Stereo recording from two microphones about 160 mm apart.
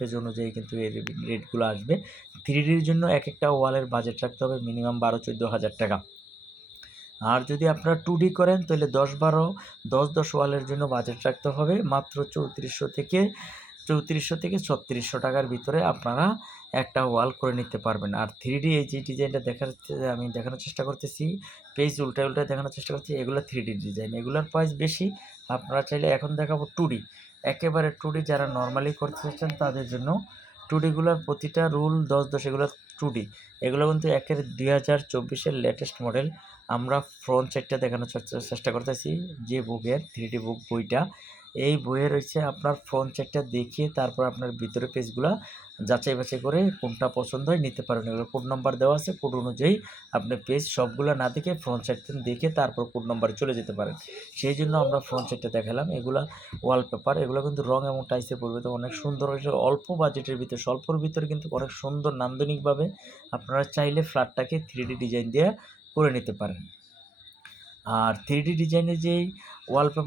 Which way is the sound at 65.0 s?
15° right (ahead or behind).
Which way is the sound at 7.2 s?
15° right (ahead or behind).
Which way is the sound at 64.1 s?
Centre (ahead or behind).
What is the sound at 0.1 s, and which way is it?
Speech, 15° right (ahead or behind).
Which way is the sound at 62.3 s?
15° right (ahead or behind).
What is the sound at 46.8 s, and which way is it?
Speech, 10° right (ahead or behind).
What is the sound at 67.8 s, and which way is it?
Speech, 20° right (ahead or behind).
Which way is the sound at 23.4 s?
10° right (ahead or behind).